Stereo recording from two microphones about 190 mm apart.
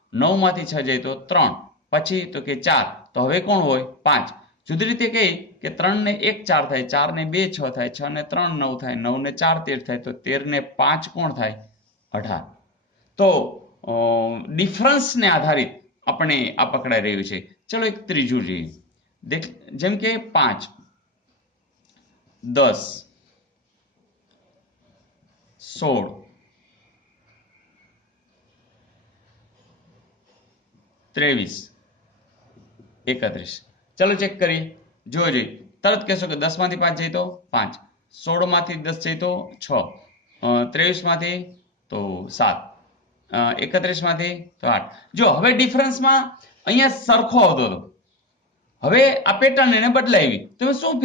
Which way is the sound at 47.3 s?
75° left (ahead or behind).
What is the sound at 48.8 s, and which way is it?
A man's voice, 70° left (ahead or behind).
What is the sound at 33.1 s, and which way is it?
Speech, 70° left (ahead or behind).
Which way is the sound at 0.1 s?
70° left (ahead or behind).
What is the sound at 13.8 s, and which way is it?
Speech, 60° left (ahead or behind).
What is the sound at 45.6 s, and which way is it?
Speech, 50° left (ahead or behind).